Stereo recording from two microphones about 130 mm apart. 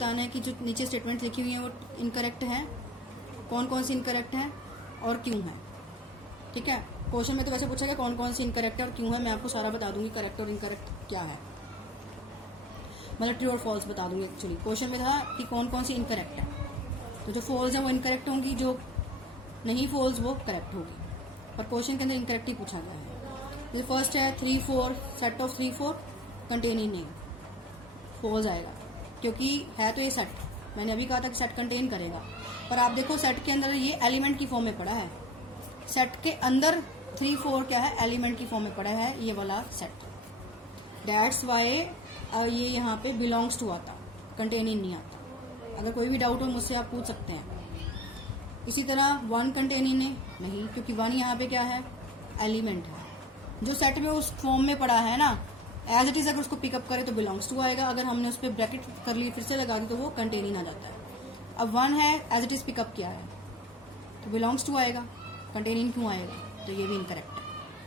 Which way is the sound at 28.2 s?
40° left (ahead or behind).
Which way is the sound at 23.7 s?
40° left (ahead or behind).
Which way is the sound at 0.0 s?
40° left (ahead or behind).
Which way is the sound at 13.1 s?
45° left (ahead or behind).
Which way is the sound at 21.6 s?
45° left (ahead or behind).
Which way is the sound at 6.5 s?
40° left (ahead or behind).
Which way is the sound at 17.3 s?
45° left (ahead or behind).